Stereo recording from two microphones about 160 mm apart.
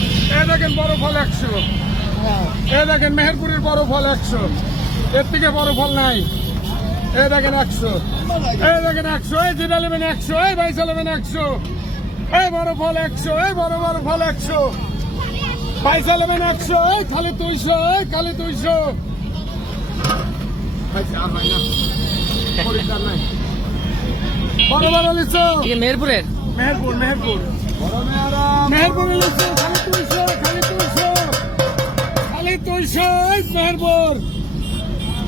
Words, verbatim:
এ দেখেন বড় ফল একশো, এ দেখেন মেহেরপুরের বড় ফল একশো, এর থেকে বড় ফল নাই। এ দেখেন একশো, এ দেখেন একশো, এই যেটা নেবেন একশো, এই ভাই চালাবেন একশো, এই বড় ফল একশো, এই বড় বড় ফল একশো, ভাই চালাবেন একশো, এই খালি দুইশো, এই খালি দুইশো। বড় বড় লিচু মেহেরপুরের, মেহেরপুর মেহেরপুর মেহেরপুরের লিচু খালি দুইশো, খালি দুইশো, খালি দুইশো, মেহেরপুর।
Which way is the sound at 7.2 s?
30° left (ahead or behind).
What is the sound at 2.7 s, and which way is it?
Speech, 20° left (ahead or behind).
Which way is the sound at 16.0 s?
35° left (ahead or behind).